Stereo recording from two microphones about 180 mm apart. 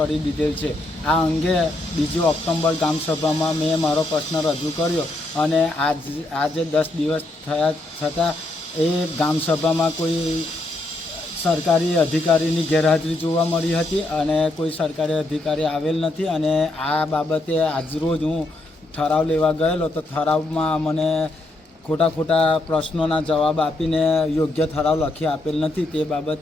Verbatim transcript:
કરી દીધેલ છે। આ અંગે બીજી ઓક્ટોબર ગ્રામસભામાં મેં મારો પ્રશ્ન રજૂ કર્યો અને આજ આજે દસ દિવસ થયા છતાં એ ગ્રામસભામાં કોઈ સરકારી અધિકારીની ગેરહાજરી જોવા મળી હતી અને કોઈ સરકારી અધિકારી આવેલ નથી। અને આ બાબતે આજરોજ હું ઠરાવ લેવા ગયેલો તો ઠરાવમાં મને ખોટા ખોટા પ્રશ્નોના જવાબ આપીને યોગ્ય ઠરાવ લખી આપેલ નથી। તે બાબતે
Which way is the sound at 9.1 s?
10° left (ahead or behind).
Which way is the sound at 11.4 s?
5° left (ahead or behind).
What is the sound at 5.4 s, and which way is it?
Speech, 5° left (ahead or behind).